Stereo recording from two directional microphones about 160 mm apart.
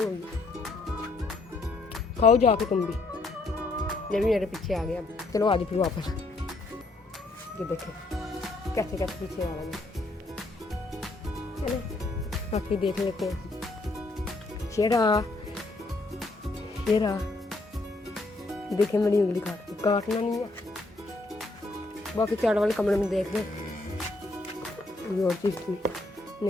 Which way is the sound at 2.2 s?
40° left (ahead or behind).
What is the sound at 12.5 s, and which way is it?
Music, 40° left (ahead or behind).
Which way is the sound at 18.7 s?
20° left (ahead or behind).